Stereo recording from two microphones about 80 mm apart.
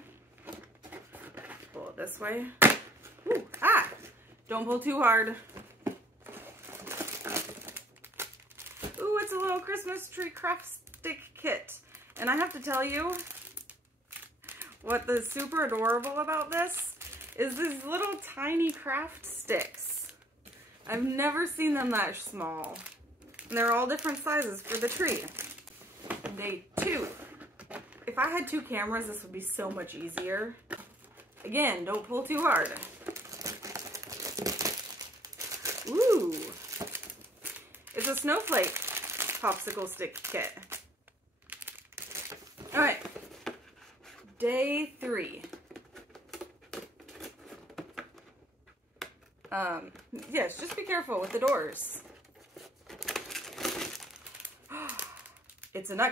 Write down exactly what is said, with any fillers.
Pull it this way. Ooh, ah! Don't pull too hard. Ooh, it's a little Christmas tree craft stick kit. And I have to tell you, what is super adorable about this is these little tiny craft sticks. I've never seen them that small. And they're all different sizes for the tree. Day two. If I had two cameras, this would be so much easier. Again, don't pull too hard. Ooh. It's a snowflake popsicle stick kit. All right. Day three. Um, yes, just be careful with the doors. It's a nut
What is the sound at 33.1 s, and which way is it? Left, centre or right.
Crumpling, right.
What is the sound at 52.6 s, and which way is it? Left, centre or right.
Crumpling, centre.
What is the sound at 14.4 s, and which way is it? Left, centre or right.
Speech, right.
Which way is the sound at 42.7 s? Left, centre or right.
Right.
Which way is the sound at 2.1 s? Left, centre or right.
Right.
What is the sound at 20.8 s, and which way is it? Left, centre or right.
A woman's voice, right.